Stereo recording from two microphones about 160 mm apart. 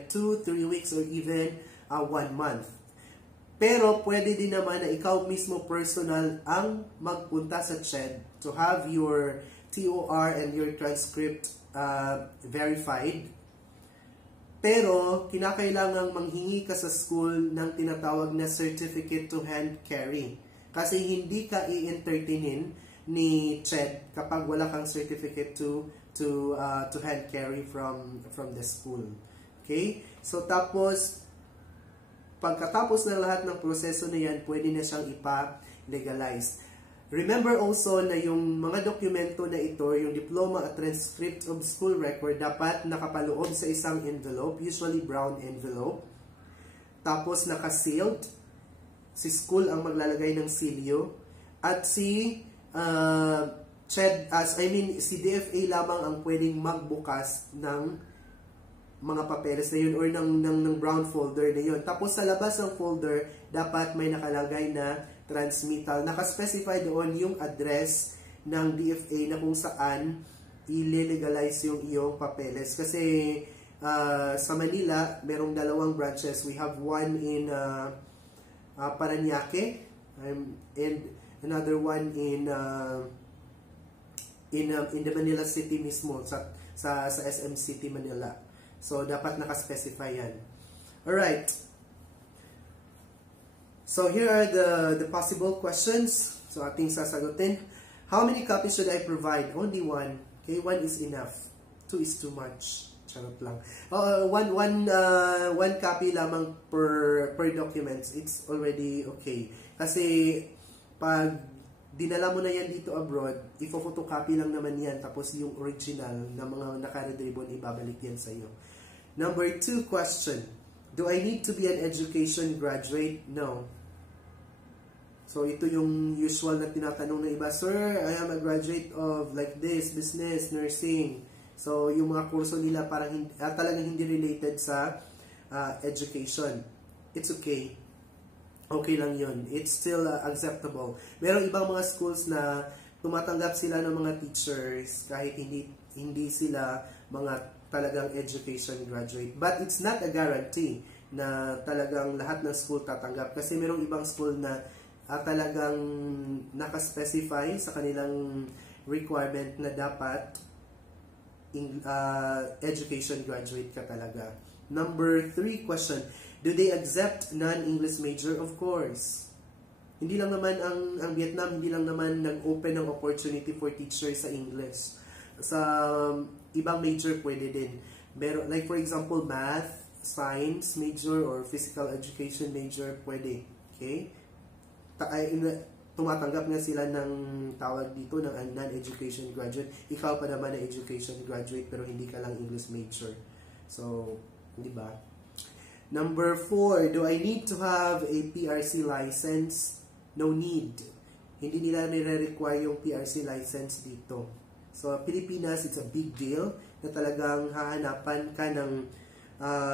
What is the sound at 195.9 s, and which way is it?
A man's voice, 15° left (ahead or behind).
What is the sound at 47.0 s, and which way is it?
A man's voice, 15° left (ahead or behind).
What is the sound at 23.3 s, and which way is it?
A man's voice, 15° left (ahead or behind).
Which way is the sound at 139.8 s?
20° left (ahead or behind).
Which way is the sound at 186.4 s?
20° left (ahead or behind).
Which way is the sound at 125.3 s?
20° left (ahead or behind).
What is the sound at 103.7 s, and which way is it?
Speech, 20° left (ahead or behind).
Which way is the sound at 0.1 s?
15° left (ahead or behind).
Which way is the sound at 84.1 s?
20° left (ahead or behind).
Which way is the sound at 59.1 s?
15° left (ahead or behind).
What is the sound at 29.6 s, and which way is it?
A man's voice, 15° left (ahead or behind).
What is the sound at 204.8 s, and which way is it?
A man's voice, 15° left (ahead or behind).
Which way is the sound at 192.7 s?
20° left (ahead or behind).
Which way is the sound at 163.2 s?
20° left (ahead or behind).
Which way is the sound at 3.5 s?
15° left (ahead or behind).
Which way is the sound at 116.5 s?
15° left (ahead or behind).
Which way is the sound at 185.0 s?
20° left (ahead or behind).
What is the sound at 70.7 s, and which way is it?
Speech, 15° left (ahead or behind).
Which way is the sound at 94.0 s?
15° left (ahead or behind).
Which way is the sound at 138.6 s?
15° left (ahead or behind).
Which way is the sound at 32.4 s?
15° left (ahead or behind).